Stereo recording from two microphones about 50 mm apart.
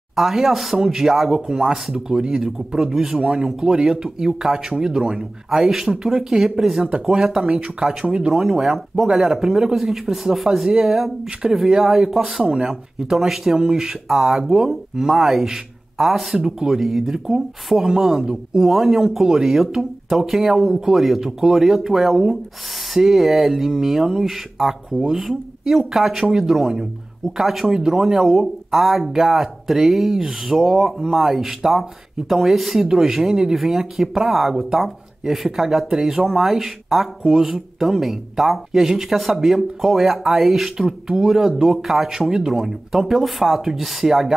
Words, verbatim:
A reação de água com ácido clorídrico produz o ânion cloreto e o cátion hidrônio. A estrutura que representa corretamente o cátion hidrônio é... Bom, galera, a primeira coisa que a gente precisa fazer é escrever a equação, né? Então nós temos água mais ácido clorídrico, formando o ânion cloreto. Então, quem é o cloreto? O cloreto é o Cl menos aquoso. E o cátion hidrônio? O cátion hidrônio é o H três O mais, tá? Então, esse hidrogênio ele vem aqui para a água, tá? E aí fica H três O mais, aquoso também, tá? E a gente quer saber qual é a estrutura do cátion hidrônio. Então, pelo fato de ser H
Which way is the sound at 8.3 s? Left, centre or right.
Centre.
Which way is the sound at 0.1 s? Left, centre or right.
Centre.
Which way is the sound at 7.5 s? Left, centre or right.
Centre.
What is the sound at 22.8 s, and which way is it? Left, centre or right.
Speech, centre.